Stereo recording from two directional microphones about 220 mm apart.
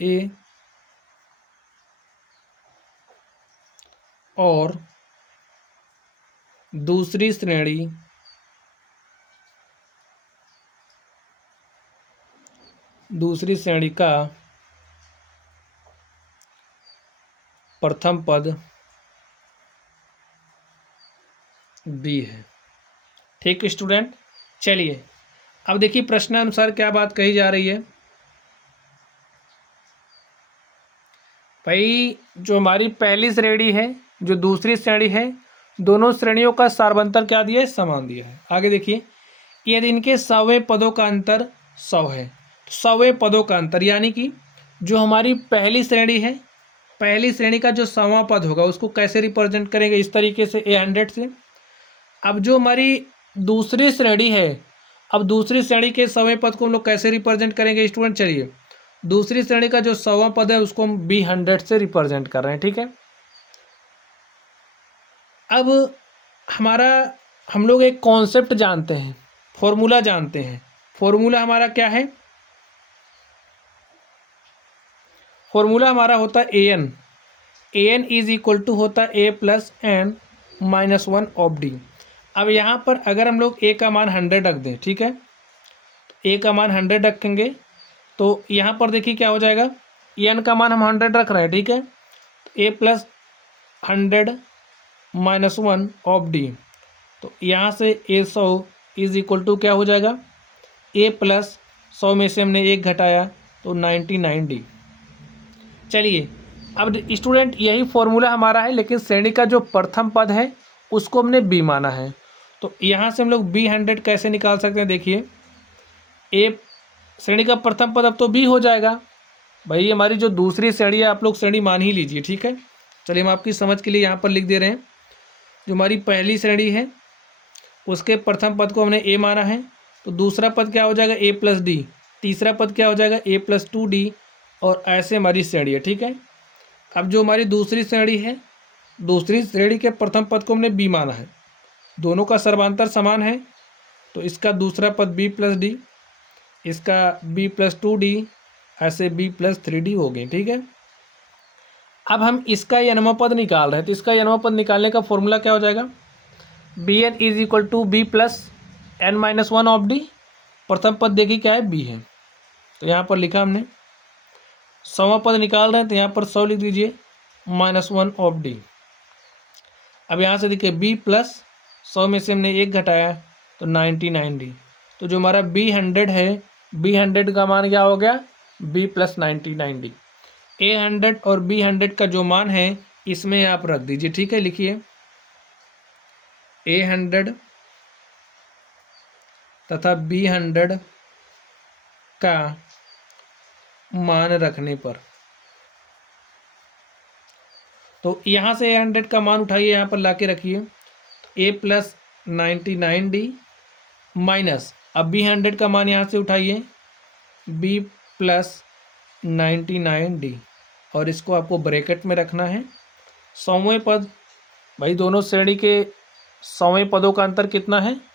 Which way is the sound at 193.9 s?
40° left (ahead or behind).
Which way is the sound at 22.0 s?
45° left (ahead or behind).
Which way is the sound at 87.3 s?
30° left (ahead or behind).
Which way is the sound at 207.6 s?
35° left (ahead or behind).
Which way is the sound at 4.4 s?
40° left (ahead or behind).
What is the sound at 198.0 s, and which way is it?
Speech, 35° left (ahead or behind).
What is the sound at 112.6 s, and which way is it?
Speech, 30° left (ahead or behind).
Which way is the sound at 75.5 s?
25° left (ahead or behind).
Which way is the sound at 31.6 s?
45° left (ahead or behind).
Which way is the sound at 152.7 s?
30° left (ahead or behind).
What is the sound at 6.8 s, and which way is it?
Speech, 40° left (ahead or behind).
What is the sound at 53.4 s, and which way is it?
Speech, 25° left (ahead or behind).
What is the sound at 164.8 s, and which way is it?
Speech, 30° left (ahead or behind).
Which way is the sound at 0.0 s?
40° left (ahead or behind).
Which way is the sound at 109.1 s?
15° left (ahead or behind).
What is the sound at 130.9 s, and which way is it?
A man's voice, 35° left (ahead or behind).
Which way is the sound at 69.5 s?
35° left (ahead or behind).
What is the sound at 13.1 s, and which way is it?
Speech, 30° left (ahead or behind).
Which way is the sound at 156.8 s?
15° left (ahead or behind).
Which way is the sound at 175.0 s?
30° left (ahead or behind).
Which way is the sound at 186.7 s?
40° left (ahead or behind).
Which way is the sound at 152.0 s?
25° left (ahead or behind).